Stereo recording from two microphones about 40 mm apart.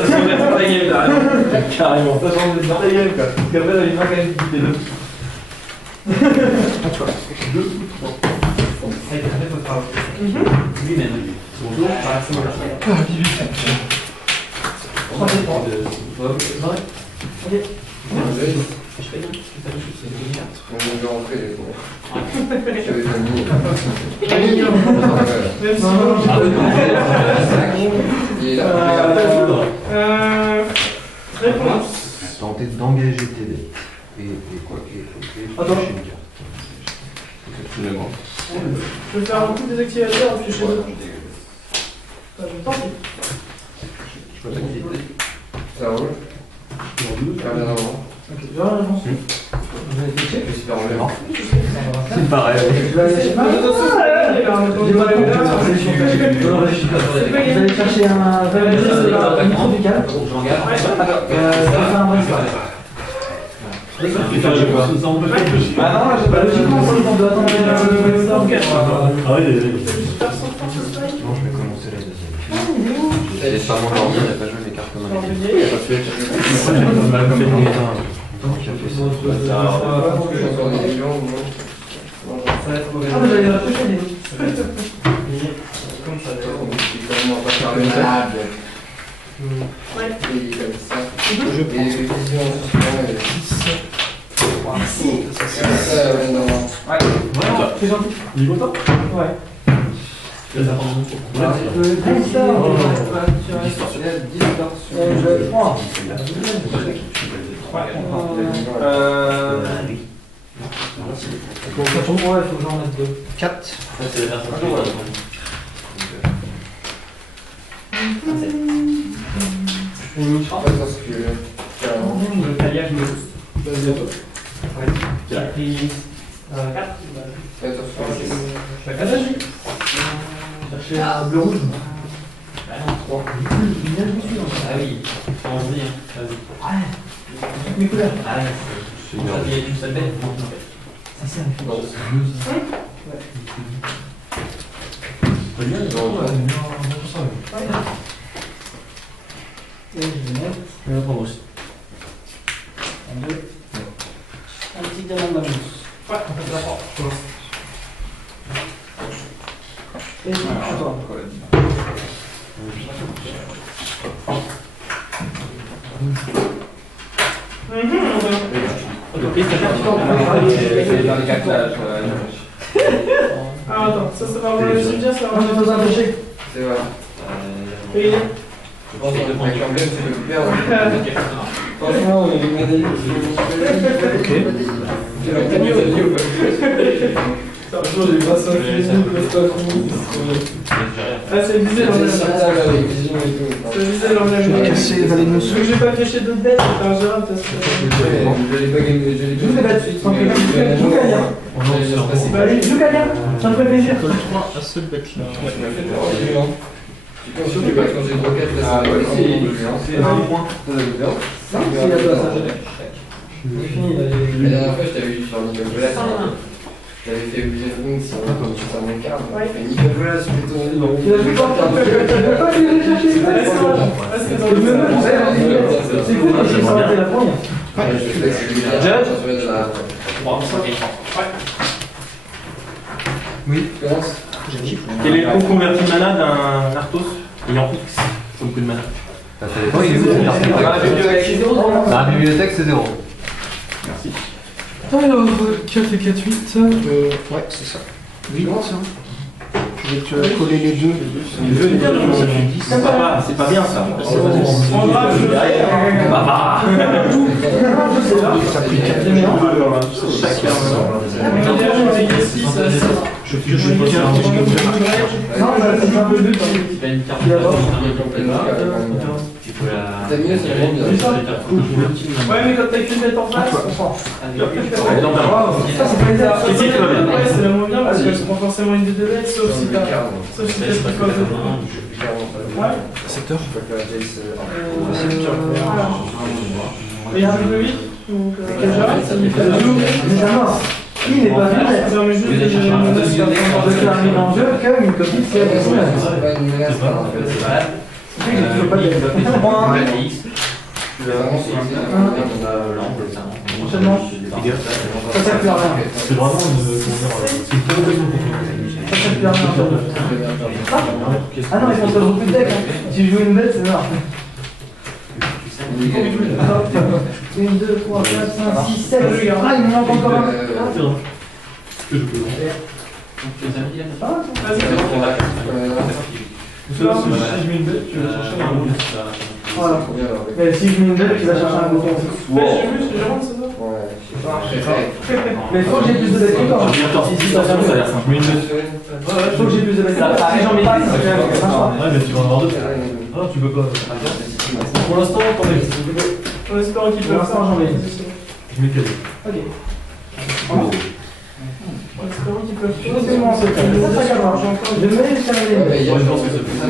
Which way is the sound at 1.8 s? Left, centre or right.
Centre.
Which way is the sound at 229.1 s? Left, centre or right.
Centre.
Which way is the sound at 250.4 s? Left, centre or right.
Centre.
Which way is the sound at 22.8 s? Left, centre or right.
Centre.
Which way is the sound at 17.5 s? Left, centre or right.
Centre.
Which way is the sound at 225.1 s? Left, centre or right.
Left.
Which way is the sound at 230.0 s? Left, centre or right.
Centre.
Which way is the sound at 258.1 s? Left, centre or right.
Centre.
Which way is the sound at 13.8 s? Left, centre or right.
Left.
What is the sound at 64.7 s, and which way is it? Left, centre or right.
A man's voice, centre.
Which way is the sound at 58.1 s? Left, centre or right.
Left.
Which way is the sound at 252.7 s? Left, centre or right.
Centre.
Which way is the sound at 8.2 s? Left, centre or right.
Left.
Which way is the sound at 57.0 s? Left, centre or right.
Centre.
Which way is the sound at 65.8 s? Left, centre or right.
Left.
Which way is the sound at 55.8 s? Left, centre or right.
Left.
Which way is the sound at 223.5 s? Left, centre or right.
Left.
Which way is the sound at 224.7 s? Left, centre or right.
Centre.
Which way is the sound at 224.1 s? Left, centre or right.
Left.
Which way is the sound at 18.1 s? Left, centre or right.
Left.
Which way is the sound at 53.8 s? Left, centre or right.
Left.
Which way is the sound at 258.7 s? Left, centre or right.
Centre.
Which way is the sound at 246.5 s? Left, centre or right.
Centre.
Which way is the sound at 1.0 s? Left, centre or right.
Left.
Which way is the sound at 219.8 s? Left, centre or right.
Left.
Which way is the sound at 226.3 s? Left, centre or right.
Left.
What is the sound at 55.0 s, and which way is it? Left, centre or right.
A man's voice, centre.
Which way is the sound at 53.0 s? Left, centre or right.
Left.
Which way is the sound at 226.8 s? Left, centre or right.
Centre.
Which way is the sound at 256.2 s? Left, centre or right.
Left.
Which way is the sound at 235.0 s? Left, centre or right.
Centre.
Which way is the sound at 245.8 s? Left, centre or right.
Left.